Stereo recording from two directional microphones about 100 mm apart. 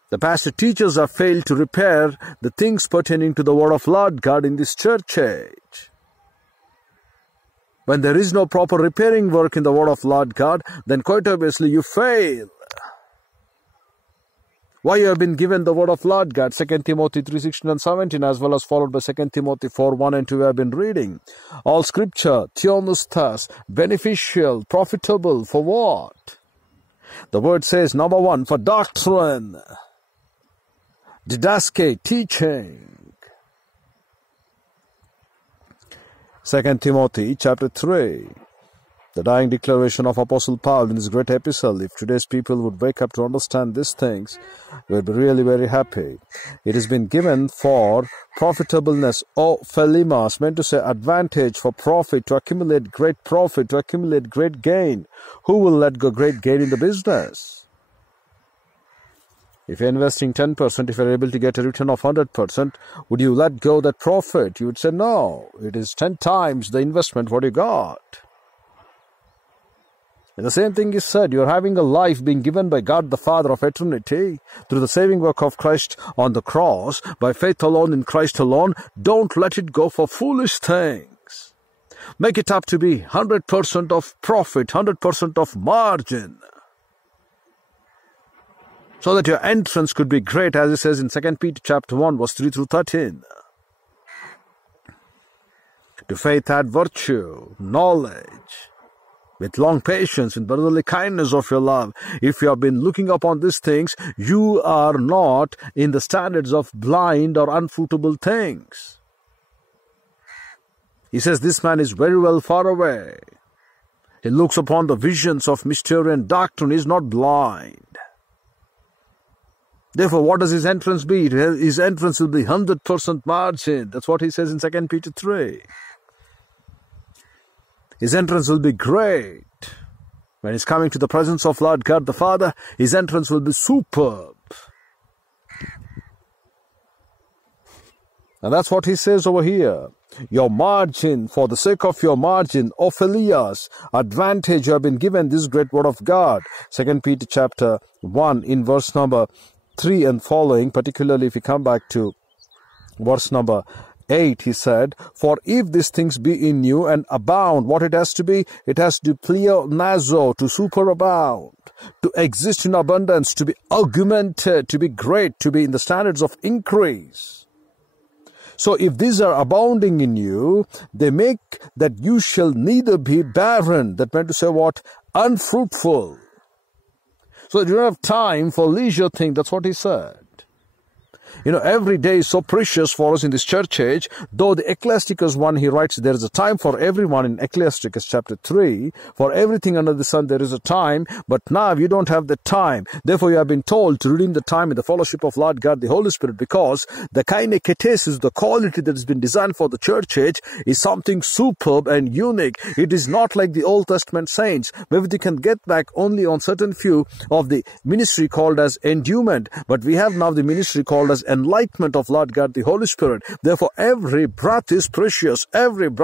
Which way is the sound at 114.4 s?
20° left (ahead or behind).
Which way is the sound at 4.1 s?
25° left (ahead or behind).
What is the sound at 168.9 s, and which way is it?
Speech, 35° left (ahead or behind).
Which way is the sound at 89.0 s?
10° left (ahead or behind).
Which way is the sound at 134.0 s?
10° left (ahead or behind).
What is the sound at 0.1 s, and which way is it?
A man's voice, 20° left (ahead or behind).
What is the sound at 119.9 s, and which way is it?
A man's voice, 20° left (ahead or behind).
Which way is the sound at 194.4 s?
30° left (ahead or behind).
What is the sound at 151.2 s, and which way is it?
Speech, 30° left (ahead or behind).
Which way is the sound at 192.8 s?
35° left (ahead or behind).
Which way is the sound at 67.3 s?
20° left (ahead or behind).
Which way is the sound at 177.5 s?
20° left (ahead or behind).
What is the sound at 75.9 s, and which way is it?
Speech, 35° left (ahead or behind).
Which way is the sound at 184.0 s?
20° left (ahead or behind).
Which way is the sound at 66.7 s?
10° left (ahead or behind).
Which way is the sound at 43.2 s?
40° left (ahead or behind).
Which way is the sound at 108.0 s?
20° left (ahead or behind).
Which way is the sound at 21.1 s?
40° left (ahead or behind).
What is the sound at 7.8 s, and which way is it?
A man's voice, 30° left (ahead or behind).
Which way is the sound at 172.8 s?
30° left (ahead or behind).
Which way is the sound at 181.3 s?
30° left (ahead or behind).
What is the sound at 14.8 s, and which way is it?
A man's voice, 30° left (ahead or behind).